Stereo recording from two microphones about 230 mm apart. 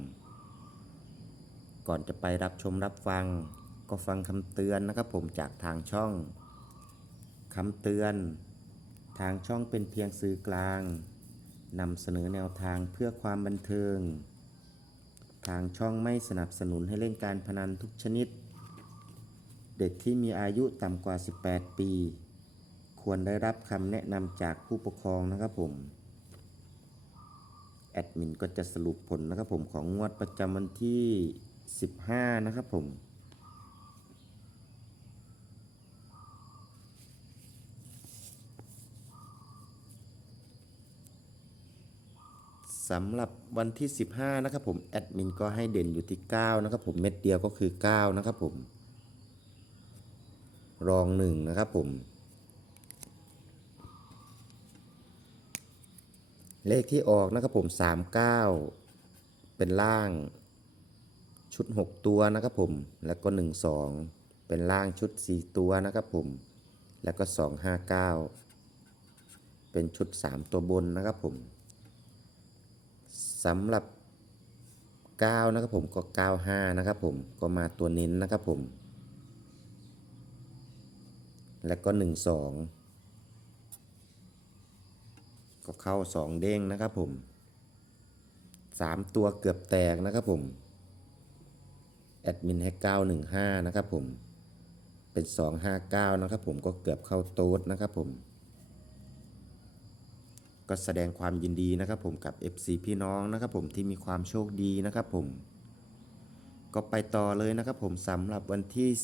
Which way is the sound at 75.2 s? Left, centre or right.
Centre.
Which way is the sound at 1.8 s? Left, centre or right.
Centre.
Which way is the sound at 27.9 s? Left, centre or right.
Centre.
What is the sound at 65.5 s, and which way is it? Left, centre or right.
Speech, centre.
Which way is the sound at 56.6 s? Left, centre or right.
Centre.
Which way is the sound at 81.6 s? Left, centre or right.
Centre.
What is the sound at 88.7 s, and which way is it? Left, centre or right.
Speech, centre.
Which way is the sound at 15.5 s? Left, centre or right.
Centre.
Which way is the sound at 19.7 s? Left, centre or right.
Centre.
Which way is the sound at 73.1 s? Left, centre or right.
Centre.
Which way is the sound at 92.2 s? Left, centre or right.
Right.